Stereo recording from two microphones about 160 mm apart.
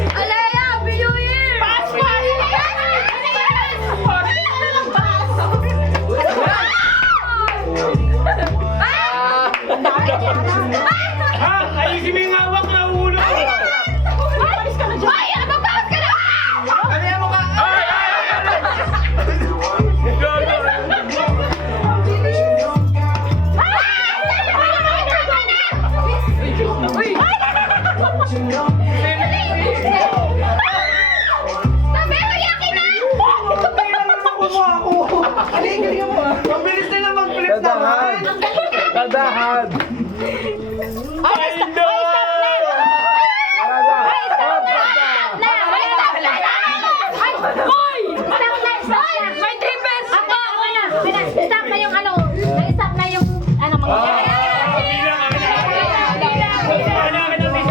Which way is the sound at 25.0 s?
25° right (ahead or behind).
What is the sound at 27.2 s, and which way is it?
Snicker, 40° right (ahead or behind).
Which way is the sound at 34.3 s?
40° right (ahead or behind).